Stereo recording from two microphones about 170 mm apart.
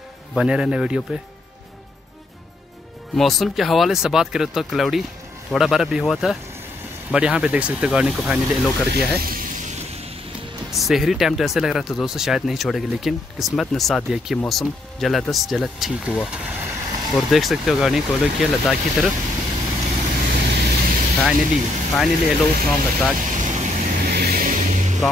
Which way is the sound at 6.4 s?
15° right (ahead or behind).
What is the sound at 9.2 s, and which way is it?
Vehicle, 55° right (ahead or behind).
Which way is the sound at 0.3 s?
5° right (ahead or behind).